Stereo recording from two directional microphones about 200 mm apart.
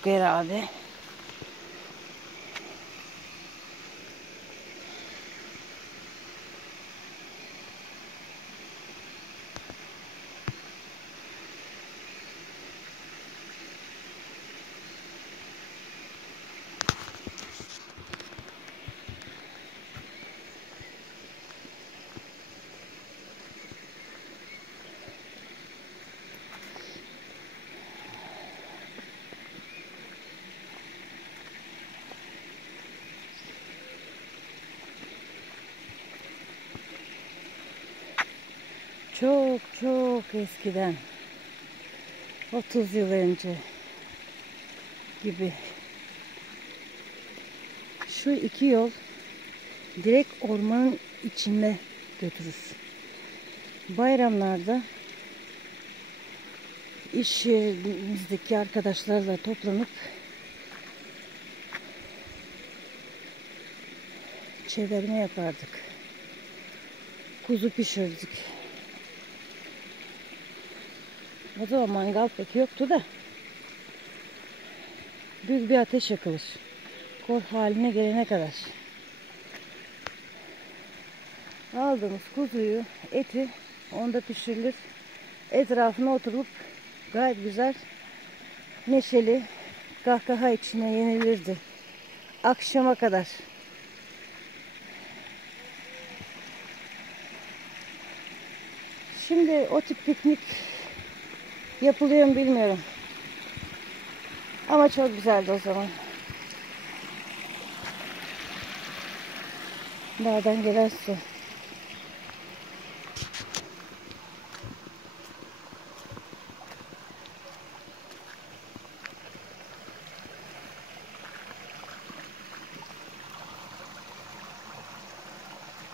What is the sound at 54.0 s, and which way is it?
Speech, 15° right (ahead or behind).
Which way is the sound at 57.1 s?
20° right (ahead or behind).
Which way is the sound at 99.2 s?
15° right (ahead or behind).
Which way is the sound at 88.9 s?
15° right (ahead or behind).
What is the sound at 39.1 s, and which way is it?
Speech, 10° right (ahead or behind).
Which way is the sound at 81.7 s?
10° right (ahead or behind).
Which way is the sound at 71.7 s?
25° right (ahead or behind).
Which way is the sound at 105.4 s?
45° right (ahead or behind).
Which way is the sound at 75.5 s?
25° right (ahead or behind).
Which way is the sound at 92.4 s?
15° right (ahead or behind).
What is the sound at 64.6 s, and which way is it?
Speech, 15° right (ahead or behind).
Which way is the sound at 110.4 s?
15° right (ahead or behind).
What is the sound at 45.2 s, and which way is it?
Speech, 15° right (ahead or behind).